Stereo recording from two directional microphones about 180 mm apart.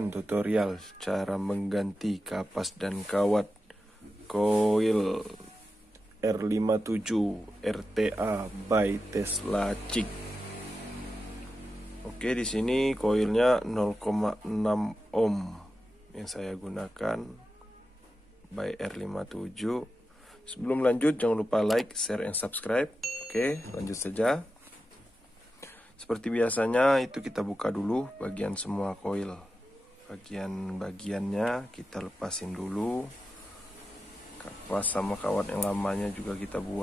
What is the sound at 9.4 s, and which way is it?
Speech, 5° left (ahead or behind).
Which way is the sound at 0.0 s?
10° right (ahead or behind).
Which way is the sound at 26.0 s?
5° left (ahead or behind).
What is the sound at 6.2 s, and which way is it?
Speech, 15° right (ahead or behind).